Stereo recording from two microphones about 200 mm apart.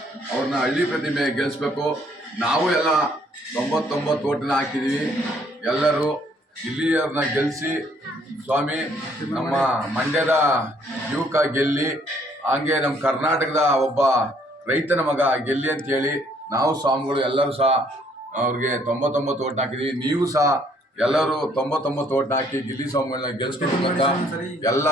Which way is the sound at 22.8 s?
20° left (ahead or behind).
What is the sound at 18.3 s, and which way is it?
A man's voice, 40° right (ahead or behind).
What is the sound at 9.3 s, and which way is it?
Speech, 5° right (ahead or behind).